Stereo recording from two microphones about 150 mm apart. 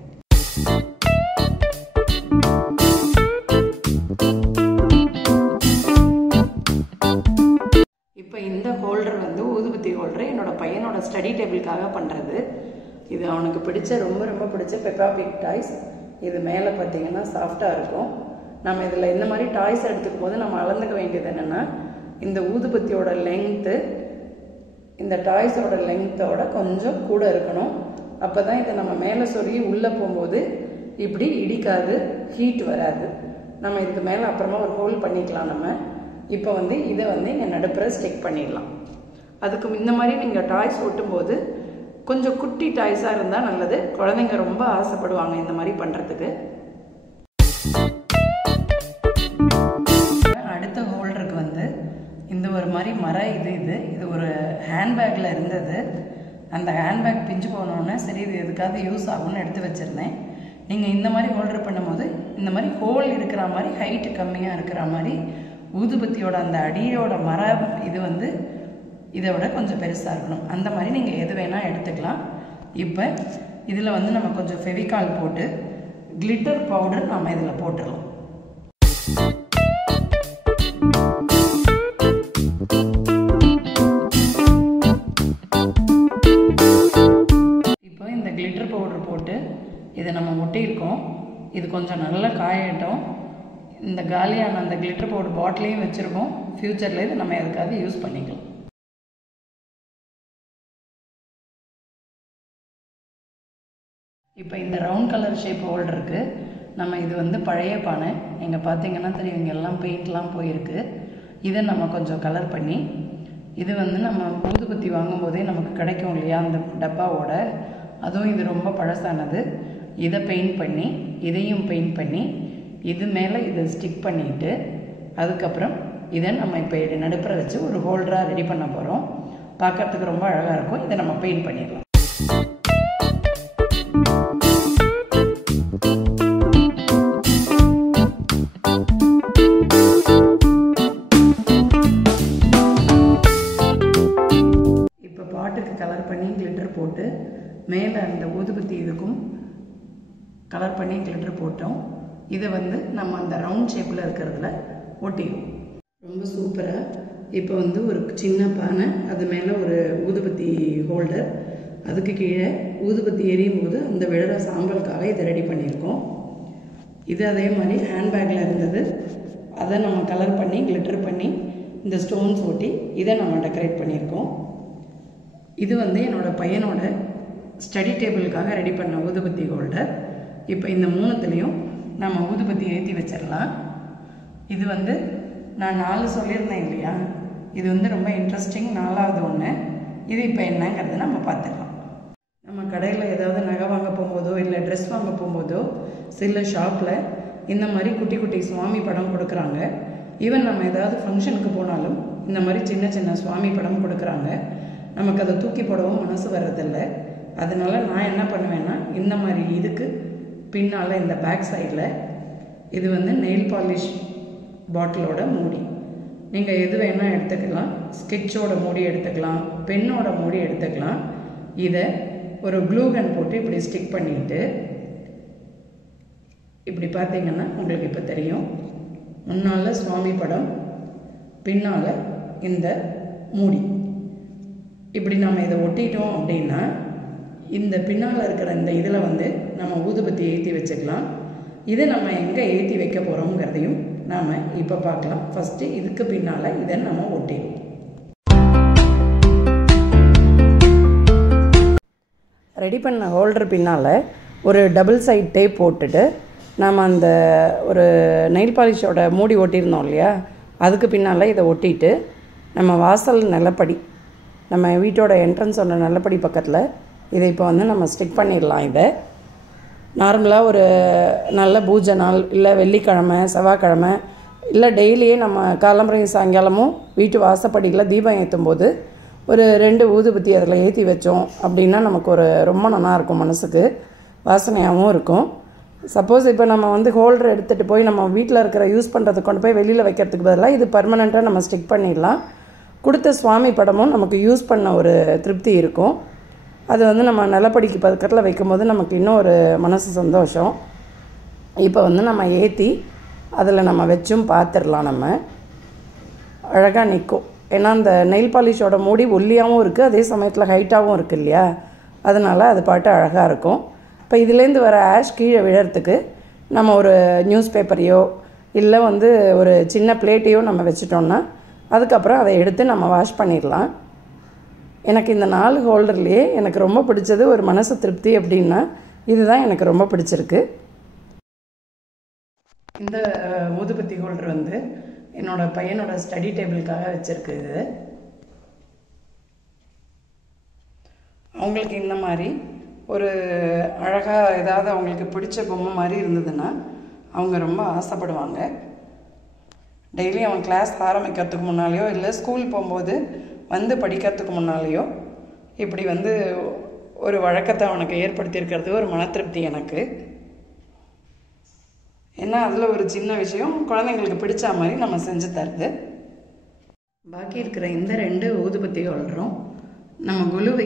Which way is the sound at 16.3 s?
20° right (ahead or behind).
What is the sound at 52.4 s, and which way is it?
A man's voice, 5° left (ahead or behind).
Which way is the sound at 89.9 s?
10° right (ahead or behind).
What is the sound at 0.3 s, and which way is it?
Music, centre (ahead or behind).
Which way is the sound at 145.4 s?
15° right (ahead or behind).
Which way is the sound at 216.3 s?
20° right (ahead or behind).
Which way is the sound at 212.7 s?
20° right (ahead or behind).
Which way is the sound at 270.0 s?
40° right (ahead or behind).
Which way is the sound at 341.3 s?
5° right (ahead or behind).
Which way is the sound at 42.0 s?
5° left (ahead or behind).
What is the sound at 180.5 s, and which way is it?
A woman's voice, centre (ahead or behind).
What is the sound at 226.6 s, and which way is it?
A man's voice, 20° right (ahead or behind).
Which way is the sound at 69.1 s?
5° right (ahead or behind).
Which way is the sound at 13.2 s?
5° right (ahead or behind).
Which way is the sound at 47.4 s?
Centre (ahead or behind).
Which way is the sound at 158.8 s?
5° left (ahead or behind).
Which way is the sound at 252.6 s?
20° right (ahead or behind).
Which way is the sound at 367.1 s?
10° right (ahead or behind).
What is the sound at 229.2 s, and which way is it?
A man's voice, 25° right (ahead or behind).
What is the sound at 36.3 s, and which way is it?
A woman's voice, 25° right (ahead or behind).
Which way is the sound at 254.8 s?
20° right (ahead or behind).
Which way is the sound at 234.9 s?
25° right (ahead or behind).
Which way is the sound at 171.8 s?
Centre (ahead or behind).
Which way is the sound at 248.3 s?
Centre (ahead or behind).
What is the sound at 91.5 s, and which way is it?
A woman's voice, 10° right (ahead or behind).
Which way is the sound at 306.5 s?
15° right (ahead or behind).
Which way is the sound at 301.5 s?
20° right (ahead or behind).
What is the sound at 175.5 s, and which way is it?
A woman's voice, 5° left (ahead or behind).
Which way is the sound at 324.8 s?
20° right (ahead or behind).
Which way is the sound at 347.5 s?
Centre (ahead or behind).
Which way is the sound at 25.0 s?
25° right (ahead or behind).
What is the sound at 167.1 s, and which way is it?
A woman's voice, 5° right (ahead or behind).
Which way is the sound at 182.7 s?
5° left (ahead or behind).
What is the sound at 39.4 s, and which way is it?
A woman's voice, 5° left (ahead or behind).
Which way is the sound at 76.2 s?
10° right (ahead or behind).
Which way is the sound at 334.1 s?
5° right (ahead or behind).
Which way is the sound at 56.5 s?
5° left (ahead or behind).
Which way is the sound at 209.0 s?
20° right (ahead or behind).